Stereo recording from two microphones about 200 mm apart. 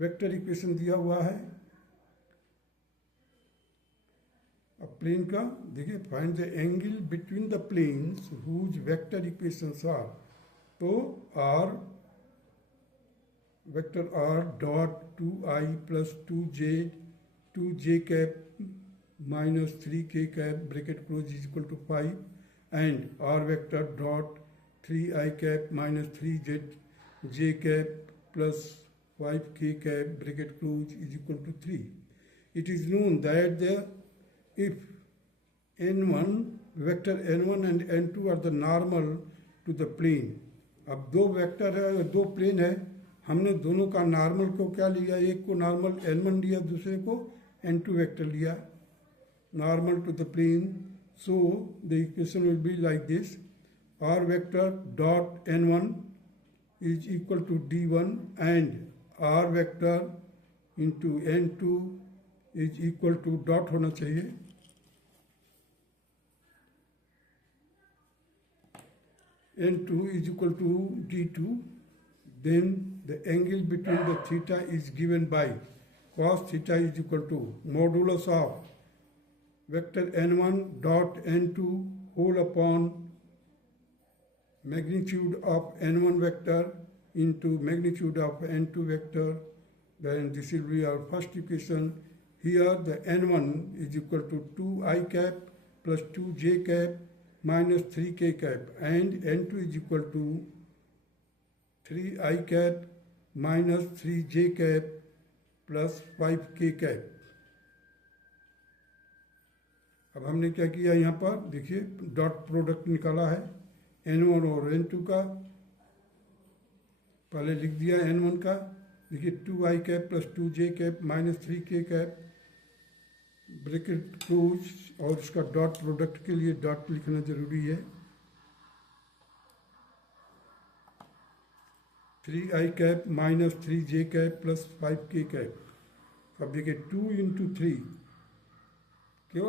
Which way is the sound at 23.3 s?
60° left (ahead or behind).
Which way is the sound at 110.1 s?
60° left (ahead or behind).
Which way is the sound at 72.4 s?
65° left (ahead or behind).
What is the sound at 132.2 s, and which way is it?
Speech, 60° left (ahead or behind).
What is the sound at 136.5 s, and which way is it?
Speech, 60° left (ahead or behind).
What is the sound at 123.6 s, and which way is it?
Speech, 60° left (ahead or behind).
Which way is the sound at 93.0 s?
65° left (ahead or behind).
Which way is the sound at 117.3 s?
60° left (ahead or behind).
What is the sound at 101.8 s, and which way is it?
A man's voice, 60° left (ahead or behind).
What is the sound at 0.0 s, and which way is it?
A man's voice, 65° left (ahead or behind).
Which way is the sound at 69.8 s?
65° left (ahead or behind).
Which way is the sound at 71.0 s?
65° left (ahead or behind).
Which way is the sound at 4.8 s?
60° left (ahead or behind).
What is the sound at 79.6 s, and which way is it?
A man's voice, 65° left (ahead or behind).